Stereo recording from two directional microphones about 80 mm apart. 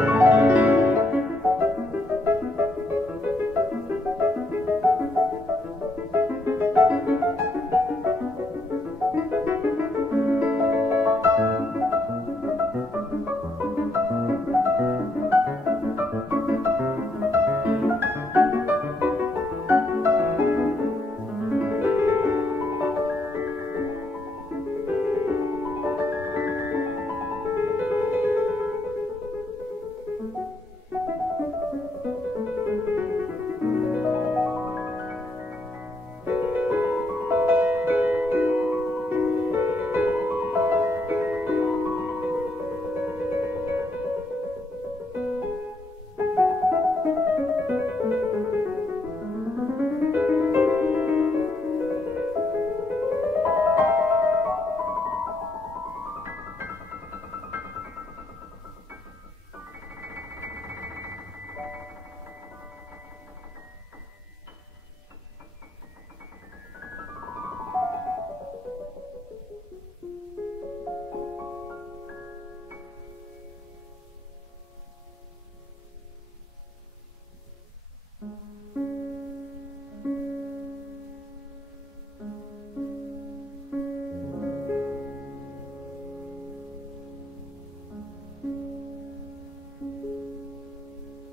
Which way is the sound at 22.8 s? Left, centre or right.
Right.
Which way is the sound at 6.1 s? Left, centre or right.
Right.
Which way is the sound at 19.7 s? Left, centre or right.
Right.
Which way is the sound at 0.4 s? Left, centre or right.
Centre.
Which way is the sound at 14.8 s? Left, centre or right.
Right.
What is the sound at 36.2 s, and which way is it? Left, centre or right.
Music, right.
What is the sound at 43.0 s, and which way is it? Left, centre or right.
Music, right.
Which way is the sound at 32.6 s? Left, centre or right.
Right.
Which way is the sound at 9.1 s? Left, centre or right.
Right.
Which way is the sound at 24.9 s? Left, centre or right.
Right.